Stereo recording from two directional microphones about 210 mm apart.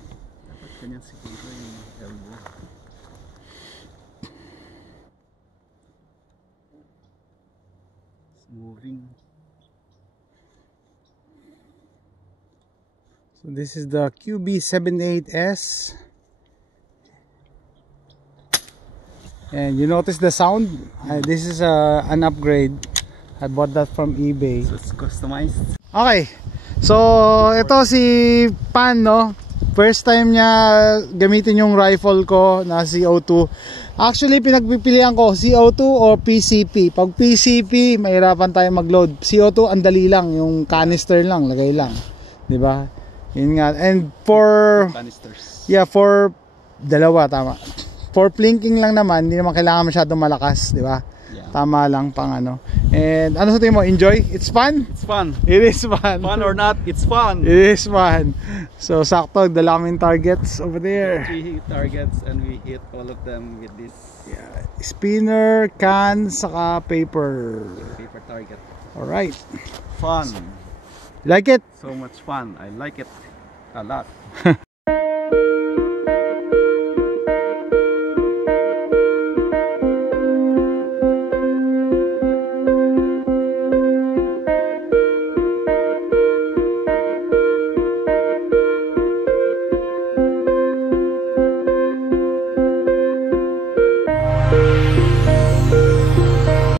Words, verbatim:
Dapat ganyan siguro yung elbow. It's moving. So this is the Q B seventy-eight S. And you notice the sound? Uh, this is uh, an upgrade. I bought that from eBay. So it's customized. Okay. So ito si Pan, no? First time niya gamitin yung rifle ko na C O two. Actually pinagpipilian ko C O two o P C P. Pag P C P, mahirapan tayo mag-load. C O two ang dali lang, yung canister lang, lagay lang. 'Di ba? Yun nga. And for canisters. Yeah, for dalawa tama. For plinking lang naman, hindi naman kailangan masyadong malakas, 'di ba? Yeah. Tama lang pang ano. And ano sa tingin mo? Enjoy? It's fun? It's fun. It is fun. Fun or not, it's fun. It is fun. So sakto, dala kaming targets over there. We hit targets and we hit all of them with this. Yeah. Spinner, can, saka paper. Paper target. Alright. Fun. Like it? So much fun. I like it a lot.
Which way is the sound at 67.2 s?
15° left (ahead or behind).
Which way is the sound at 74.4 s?
Centre (ahead or behind).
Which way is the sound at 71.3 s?
Centre (ahead or behind).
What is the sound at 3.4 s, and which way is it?
Snort, 10° left (ahead or behind).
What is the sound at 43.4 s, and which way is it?
Speech, 10° left (ahead or behind).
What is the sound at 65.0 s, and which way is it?
Speech, 15° left (ahead or behind).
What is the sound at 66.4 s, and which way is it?
Speech, 5° left (ahead or behind).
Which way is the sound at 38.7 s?
25° left (ahead or behind).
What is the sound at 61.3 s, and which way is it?
Speech, 55° left (ahead or behind).